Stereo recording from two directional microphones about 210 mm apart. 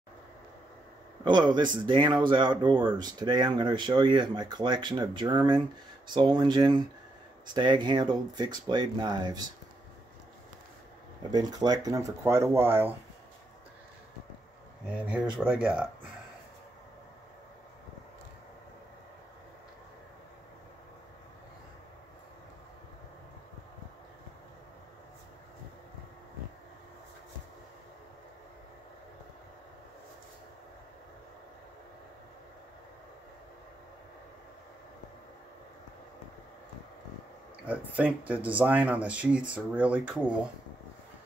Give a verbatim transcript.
Hello, this is Dano's Outdoors. Today I'm going to show you my collection of German Solingen stag-handled fixed blade knives. I've been collecting them for quite a while, and here's what I got. I think the design on the sheaths are really cool.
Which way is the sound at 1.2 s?
20° right (ahead or behind).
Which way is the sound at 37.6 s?
5° right (ahead or behind).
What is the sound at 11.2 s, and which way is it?
Speech, 20° right (ahead or behind).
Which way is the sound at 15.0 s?
5° right (ahead or behind).